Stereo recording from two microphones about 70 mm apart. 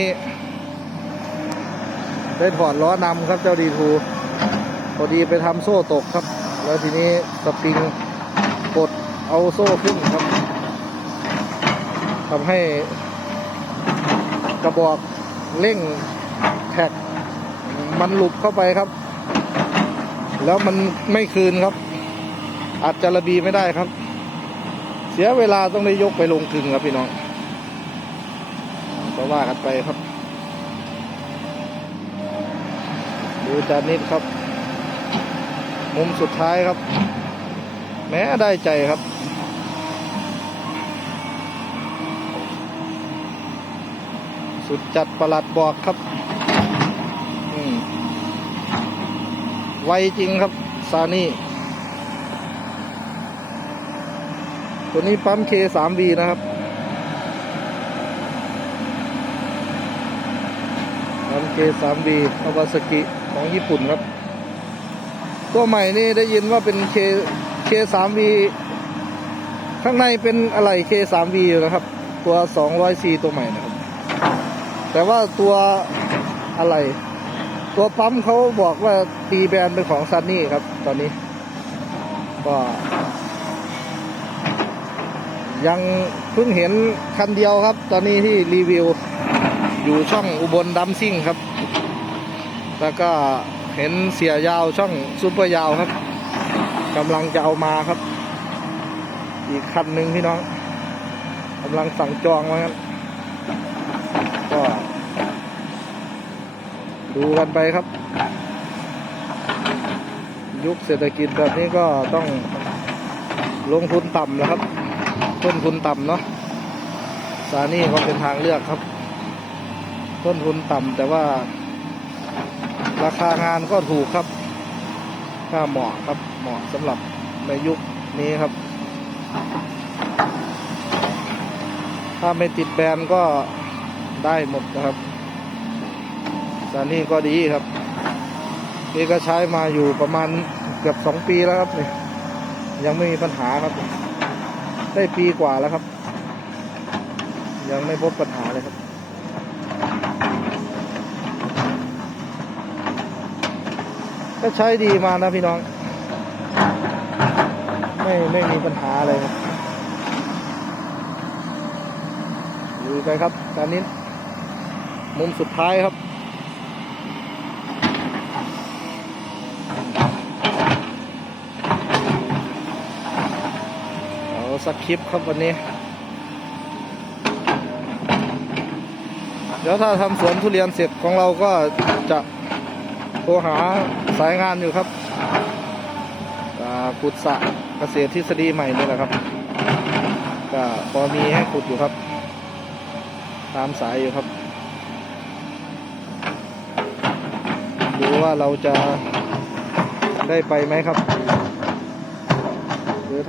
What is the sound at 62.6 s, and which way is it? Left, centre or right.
Speech, right.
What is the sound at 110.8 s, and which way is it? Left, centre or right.
Speech, right.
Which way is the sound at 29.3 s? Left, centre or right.
Centre.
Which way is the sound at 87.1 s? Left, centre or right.
Right.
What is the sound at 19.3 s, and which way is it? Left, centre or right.
Printer, left.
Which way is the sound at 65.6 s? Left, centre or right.
Right.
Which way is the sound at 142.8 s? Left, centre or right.
Right.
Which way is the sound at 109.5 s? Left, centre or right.
Centre.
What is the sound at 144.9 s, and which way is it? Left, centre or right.
Speech, right.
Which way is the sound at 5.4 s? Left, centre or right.
Right.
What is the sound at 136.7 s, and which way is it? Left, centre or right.
Speech, centre.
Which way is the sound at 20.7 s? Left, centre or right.
Right.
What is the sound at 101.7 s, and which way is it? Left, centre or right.
Speech, right.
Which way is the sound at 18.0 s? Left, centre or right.
Right.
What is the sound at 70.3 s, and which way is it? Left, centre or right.
Speech, right.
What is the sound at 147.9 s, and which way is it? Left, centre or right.
Speech, right.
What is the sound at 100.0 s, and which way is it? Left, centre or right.
Speech, right.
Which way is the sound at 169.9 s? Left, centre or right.
Centre.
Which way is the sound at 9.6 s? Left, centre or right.
Right.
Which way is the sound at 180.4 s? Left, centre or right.
Centre.